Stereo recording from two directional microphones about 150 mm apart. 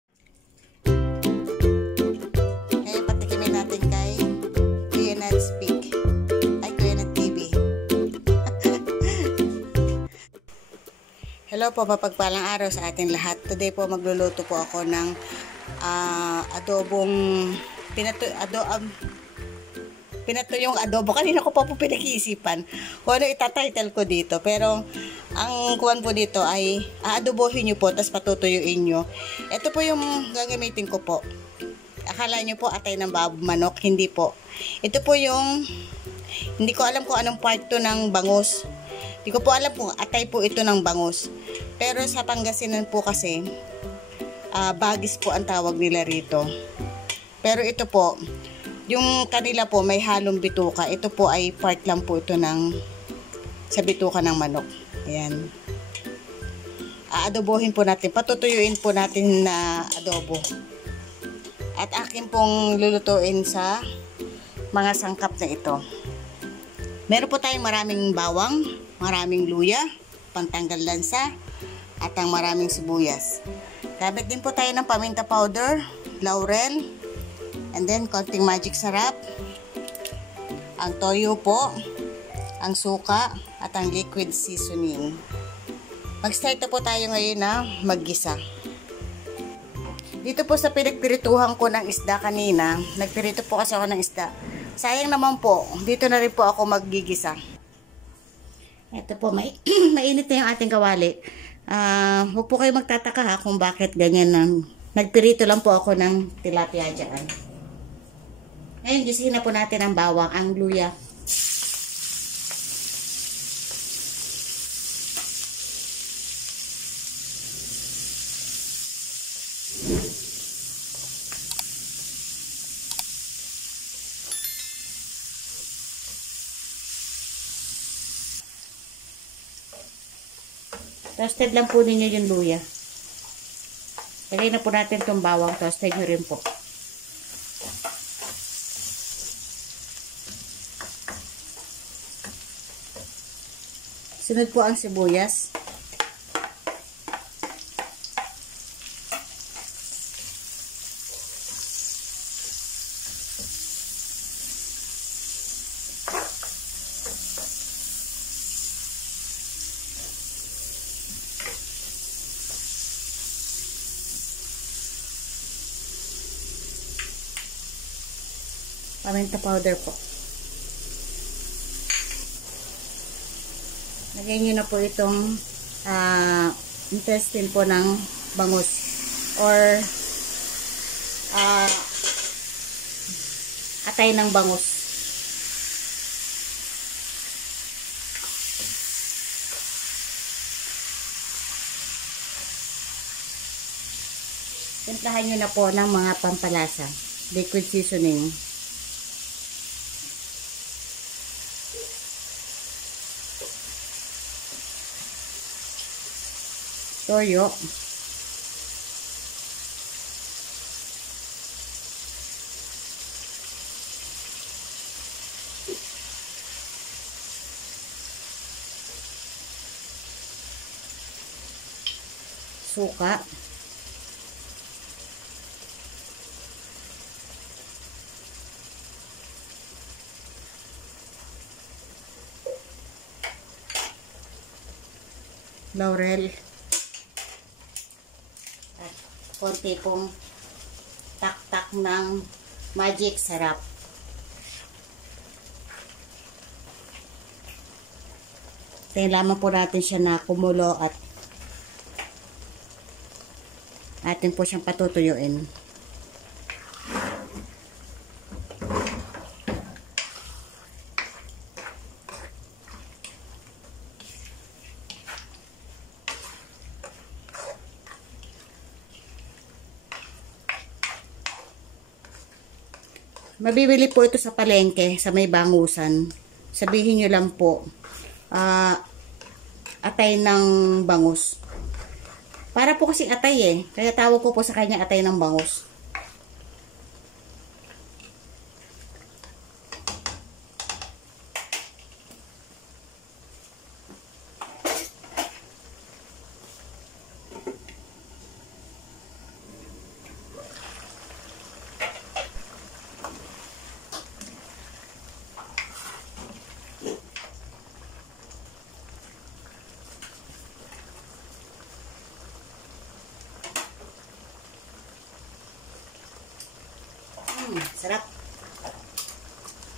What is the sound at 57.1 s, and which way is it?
Speech, centre (ahead or behind).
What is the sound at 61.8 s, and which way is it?
Speech, centre (ahead or behind).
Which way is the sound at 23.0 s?
5° right (ahead or behind).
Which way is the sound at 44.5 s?
Centre (ahead or behind).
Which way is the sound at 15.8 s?
10° left (ahead or behind).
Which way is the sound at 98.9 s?
45° right (ahead or behind).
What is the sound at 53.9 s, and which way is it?
Speech, 20° left (ahead or behind).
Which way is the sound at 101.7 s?
75° right (ahead or behind).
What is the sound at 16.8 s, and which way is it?
Speech, centre (ahead or behind).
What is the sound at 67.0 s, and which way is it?
Speech, centre (ahead or behind).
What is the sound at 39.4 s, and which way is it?
Speech, 5° right (ahead or behind).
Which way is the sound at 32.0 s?
Centre (ahead or behind).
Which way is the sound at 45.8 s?
5° left (ahead or behind).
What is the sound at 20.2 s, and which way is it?
Speech, centre (ahead or behind).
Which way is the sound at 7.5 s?
Centre (ahead or behind).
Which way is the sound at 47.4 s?
Centre (ahead or behind).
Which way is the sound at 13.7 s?
10° left (ahead or behind).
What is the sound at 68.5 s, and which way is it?
Speech, centre (ahead or behind).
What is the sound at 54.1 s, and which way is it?
Speech, centre (ahead or behind).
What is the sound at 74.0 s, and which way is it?
Speech, centre (ahead or behind).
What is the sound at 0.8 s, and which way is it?
Music, centre (ahead or behind).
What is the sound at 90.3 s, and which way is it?
Speech, 5° right (ahead or behind).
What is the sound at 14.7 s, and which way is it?
Speech, centre (ahead or behind).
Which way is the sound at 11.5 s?
5° left (ahead or behind).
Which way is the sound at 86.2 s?
Centre (ahead or behind).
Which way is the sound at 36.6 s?
Centre (ahead or behind).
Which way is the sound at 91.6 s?
5° right (ahead or behind).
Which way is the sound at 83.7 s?
Centre (ahead or behind).